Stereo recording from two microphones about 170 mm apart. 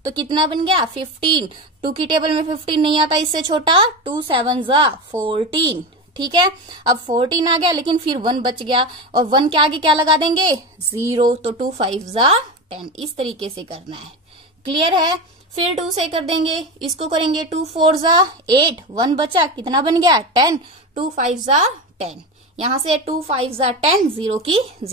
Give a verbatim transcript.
तो कितना बन गया फिफ्टीन। टू की टेबल में फिफ्टीन नहीं आता, इससे छोटा टू सेवन जा फोर्टीन। ठीक है, अब फोर्टीन आ गया लेकिन फिर वन बच गया और वन के आगे क्या लगा देंगे जीरो, तो टू फाइव जा टेन। इस तरीके से करना है। क्लियर है। फिर टू से कर देंगे, इसको करेंगे टू फोर जा एट, वन बचा कितना बन गया टेन, टू फाइव जा टेन। यहां से टू फाइव जा टेन, जीरो की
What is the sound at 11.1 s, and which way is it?
Speech, 35° right (ahead or behind).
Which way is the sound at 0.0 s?
25° right (ahead or behind).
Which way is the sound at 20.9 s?
40° right (ahead or behind).